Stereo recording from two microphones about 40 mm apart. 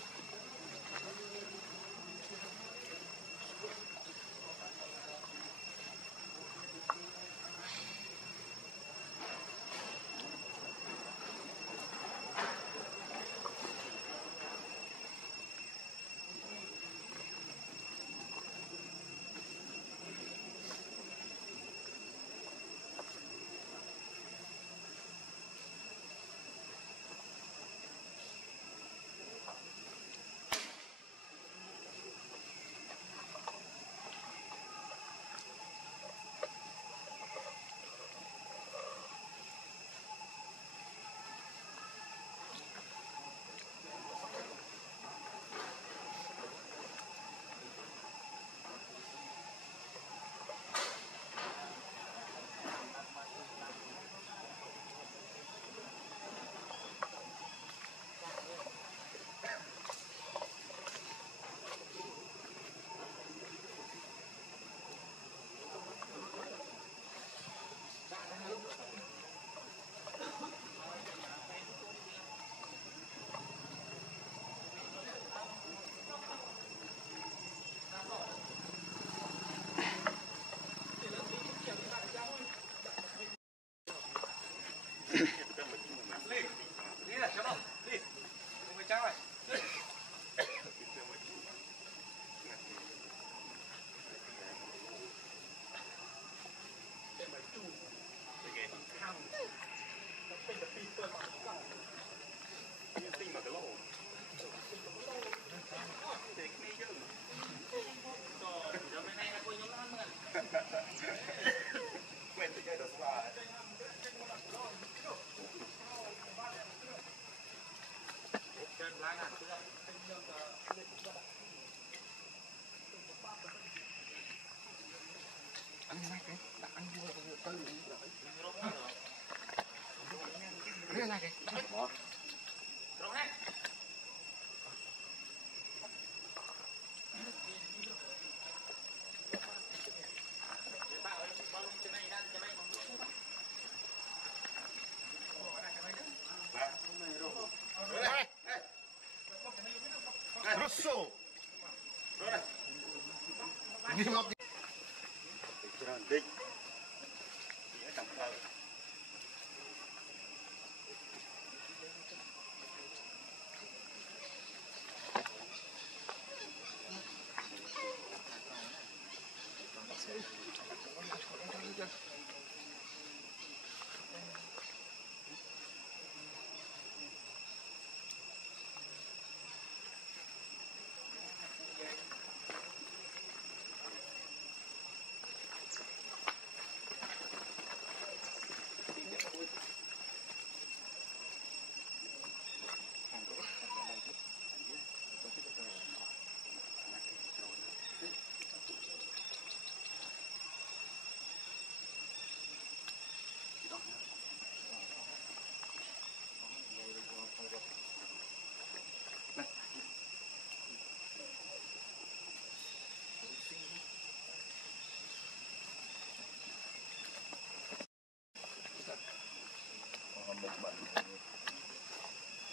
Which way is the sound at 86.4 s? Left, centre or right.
Right.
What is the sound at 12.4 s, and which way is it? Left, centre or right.
Train, left.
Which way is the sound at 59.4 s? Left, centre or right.
Right.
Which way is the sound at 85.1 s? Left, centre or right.
Centre.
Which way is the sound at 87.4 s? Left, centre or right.
Right.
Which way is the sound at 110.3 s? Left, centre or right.
Right.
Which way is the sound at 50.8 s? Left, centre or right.
Centre.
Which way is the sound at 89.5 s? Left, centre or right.
Right.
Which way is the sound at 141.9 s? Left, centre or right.
Right.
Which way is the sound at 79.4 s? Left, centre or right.
Left.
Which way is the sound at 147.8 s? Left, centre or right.
Right.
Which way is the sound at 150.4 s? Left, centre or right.
Right.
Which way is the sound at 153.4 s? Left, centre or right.
Right.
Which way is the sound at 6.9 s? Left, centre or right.
Centre.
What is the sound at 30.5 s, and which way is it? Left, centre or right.
Whip, centre.